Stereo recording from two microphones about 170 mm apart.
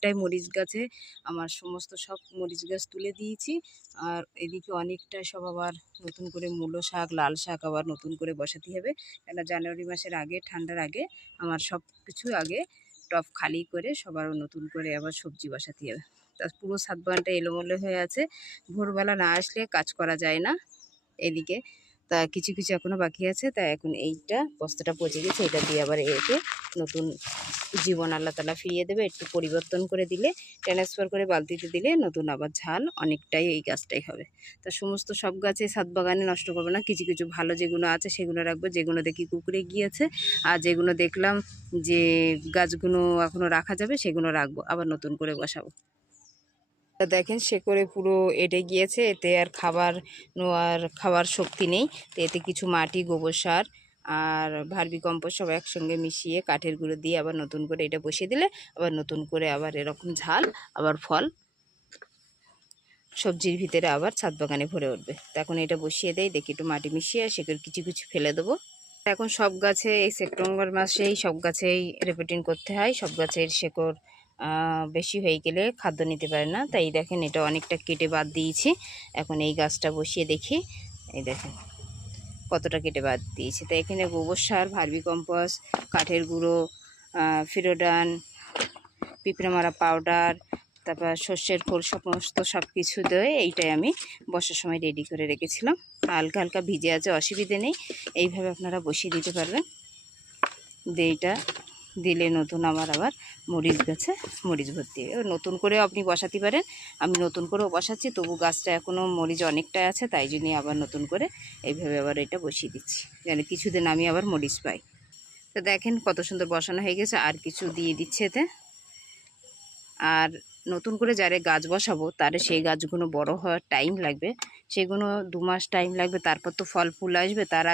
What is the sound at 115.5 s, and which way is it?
Speech, centre (ahead or behind).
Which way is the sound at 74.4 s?
Centre (ahead or behind).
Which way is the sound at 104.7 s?
15° right (ahead or behind).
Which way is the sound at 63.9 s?
5° right (ahead or behind).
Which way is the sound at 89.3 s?
10° right (ahead or behind).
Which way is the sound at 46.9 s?
15° right (ahead or behind).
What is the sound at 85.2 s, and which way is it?
Speech, 20° right (ahead or behind).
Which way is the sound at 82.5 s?
Centre (ahead or behind).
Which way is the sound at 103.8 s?
10° left (ahead or behind).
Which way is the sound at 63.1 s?
Centre (ahead or behind).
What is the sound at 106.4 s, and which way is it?
Speech, 5° right (ahead or behind).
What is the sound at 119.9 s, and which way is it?
Speech, 5° left (ahead or behind).